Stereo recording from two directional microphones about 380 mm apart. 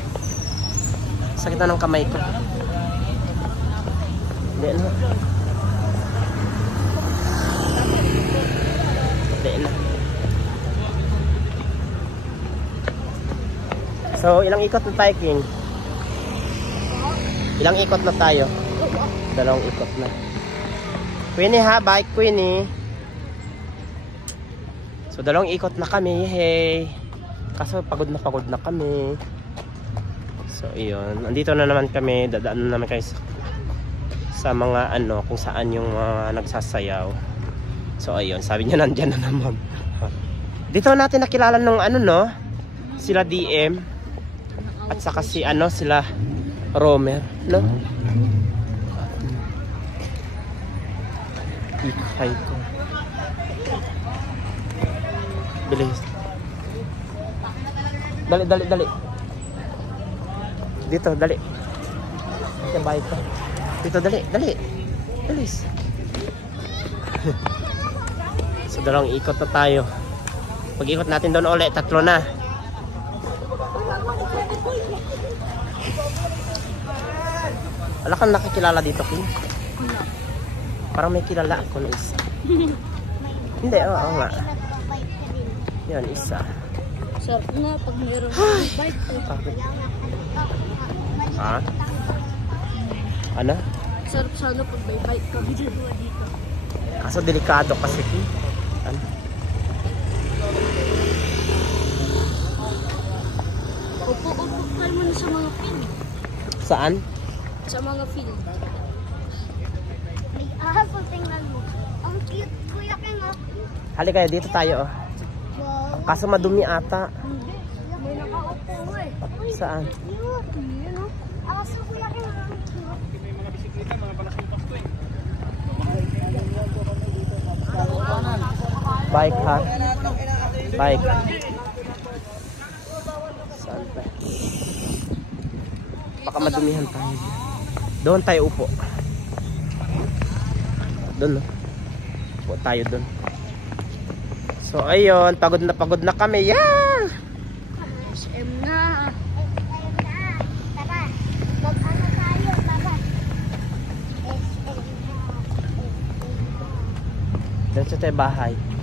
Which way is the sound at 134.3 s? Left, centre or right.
Centre.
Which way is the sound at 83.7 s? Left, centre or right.
Centre.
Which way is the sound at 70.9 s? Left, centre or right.
Centre.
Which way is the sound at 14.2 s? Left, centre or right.
Centre.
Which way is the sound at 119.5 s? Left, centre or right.
Centre.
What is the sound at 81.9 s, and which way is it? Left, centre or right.
Speech, centre.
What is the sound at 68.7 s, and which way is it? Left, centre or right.
Speech, centre.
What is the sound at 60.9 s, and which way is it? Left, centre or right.
Speech, centre.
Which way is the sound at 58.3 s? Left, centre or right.
Centre.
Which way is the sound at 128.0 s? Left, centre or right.
Centre.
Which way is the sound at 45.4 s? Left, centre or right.
Centre.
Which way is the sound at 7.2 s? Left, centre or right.
Centre.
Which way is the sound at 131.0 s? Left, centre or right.
Right.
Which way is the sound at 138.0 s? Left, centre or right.
Centre.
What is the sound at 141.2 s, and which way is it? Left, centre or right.
Speech, centre.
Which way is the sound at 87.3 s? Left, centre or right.
Centre.